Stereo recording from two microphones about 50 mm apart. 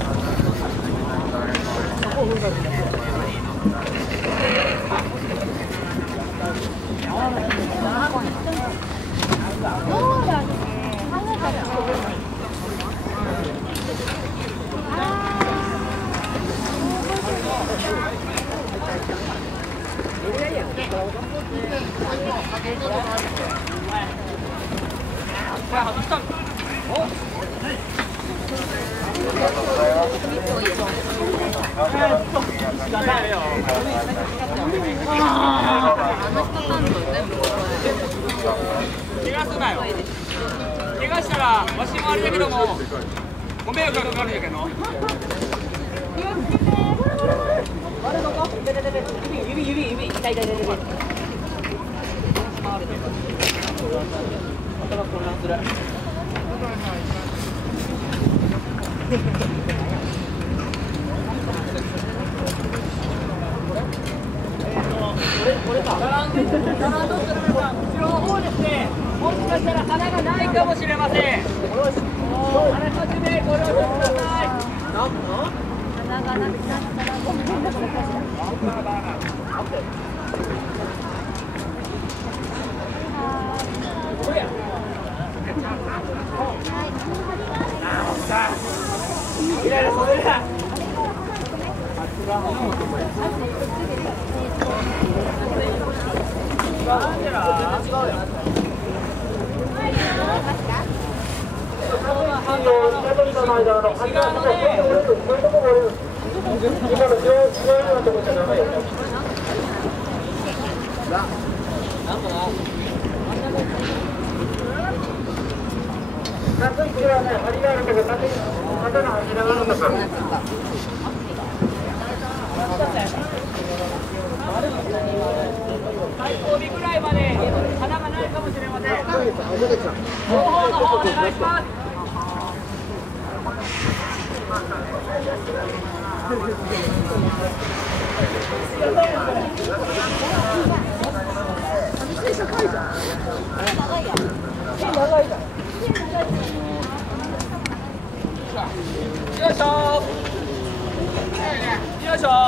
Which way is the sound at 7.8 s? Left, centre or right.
Left.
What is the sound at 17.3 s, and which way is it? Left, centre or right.
Vehicle, left.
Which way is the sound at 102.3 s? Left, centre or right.
Centre.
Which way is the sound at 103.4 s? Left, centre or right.
Centre.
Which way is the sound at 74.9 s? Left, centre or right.
Left.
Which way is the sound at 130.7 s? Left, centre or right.
Centre.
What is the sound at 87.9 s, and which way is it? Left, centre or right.
Boat, left.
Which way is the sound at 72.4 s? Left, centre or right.
Left.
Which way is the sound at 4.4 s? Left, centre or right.
Right.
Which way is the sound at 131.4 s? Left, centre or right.
Centre.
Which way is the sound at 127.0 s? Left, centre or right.
Centre.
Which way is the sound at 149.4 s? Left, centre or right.
Left.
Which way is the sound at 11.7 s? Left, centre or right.
Centre.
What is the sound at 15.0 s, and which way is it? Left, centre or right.
Run, centre.